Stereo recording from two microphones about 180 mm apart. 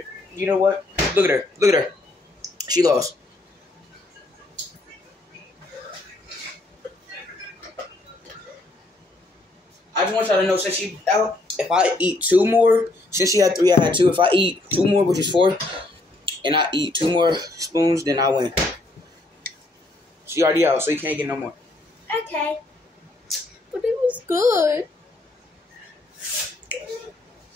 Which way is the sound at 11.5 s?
5° right (ahead or behind).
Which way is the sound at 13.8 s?
25° right (ahead or behind).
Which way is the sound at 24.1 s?
15° right (ahead or behind).